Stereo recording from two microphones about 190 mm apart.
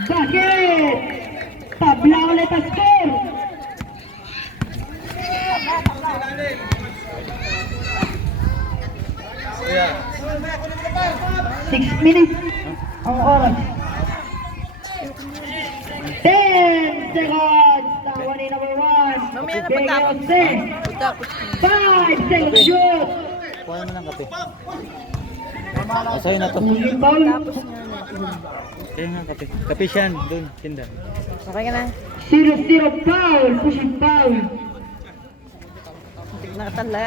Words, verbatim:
Sakit! Tabla ulit ang score! Six minutes ang oras. Ten seconds. Tawa ni number one. Five seconds shoot. Kuha mo ng kape. Asayo na to. Kaya nga kape. Kape siyan. Doon. Tinda. Okay ka na. Zero zero foul. Pushing foul. Nakatala.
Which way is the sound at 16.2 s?
40° right (ahead or behind).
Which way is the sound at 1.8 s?
40° left (ahead or behind).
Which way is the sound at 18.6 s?
45° right (ahead or behind).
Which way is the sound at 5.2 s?
45° left (ahead or behind).